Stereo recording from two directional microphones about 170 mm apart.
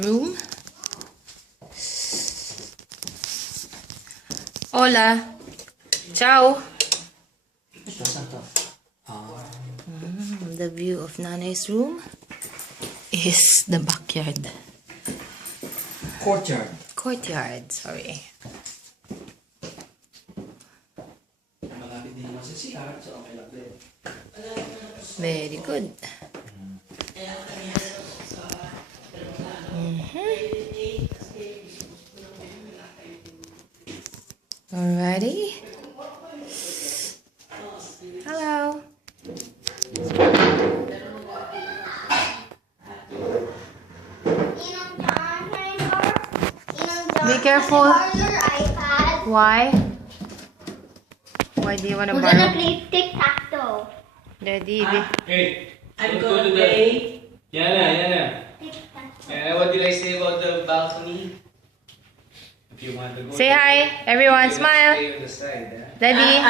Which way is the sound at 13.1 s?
5° left (ahead or behind).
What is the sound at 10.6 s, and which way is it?
Speech, 5° left (ahead or behind).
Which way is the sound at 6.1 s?
10° left (ahead or behind).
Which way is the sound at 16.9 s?
5° left (ahead or behind).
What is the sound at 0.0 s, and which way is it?
Speech, 10° left (ahead or behind).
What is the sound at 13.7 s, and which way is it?
Speech, 15° left (ahead or behind).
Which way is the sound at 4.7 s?
10° left (ahead or behind).